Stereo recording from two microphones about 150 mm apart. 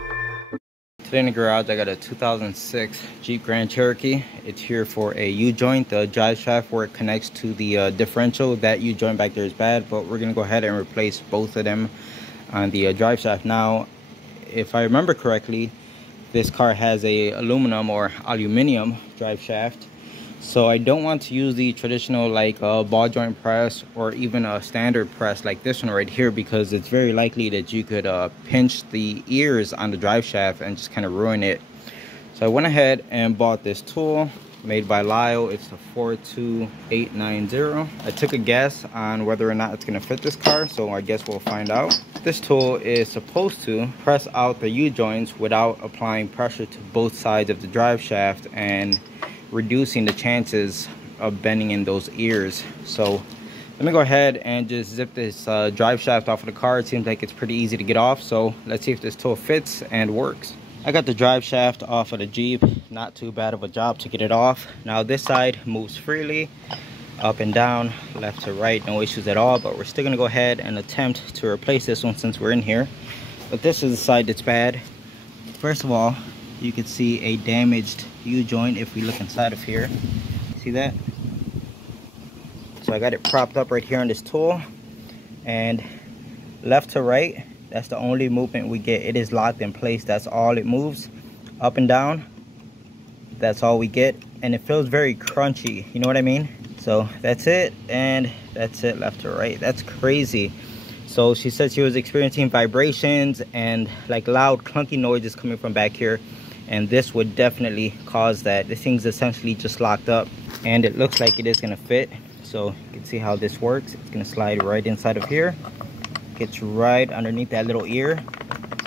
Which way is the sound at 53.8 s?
35° left (ahead or behind).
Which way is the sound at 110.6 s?
15° right (ahead or behind).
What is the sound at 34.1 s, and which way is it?
Speech, 25° left (ahead or behind).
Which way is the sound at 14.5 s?
30° left (ahead or behind).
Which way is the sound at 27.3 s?
45° left (ahead or behind).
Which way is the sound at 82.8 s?
20° left (ahead or behind).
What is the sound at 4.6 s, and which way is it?
Speech, 10° left (ahead or behind).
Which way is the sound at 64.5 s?
10° left (ahead or behind).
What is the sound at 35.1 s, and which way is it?
Speech, 5° left (ahead or behind).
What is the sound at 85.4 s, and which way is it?
Speech, 15° left (ahead or behind).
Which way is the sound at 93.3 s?
20° left (ahead or behind).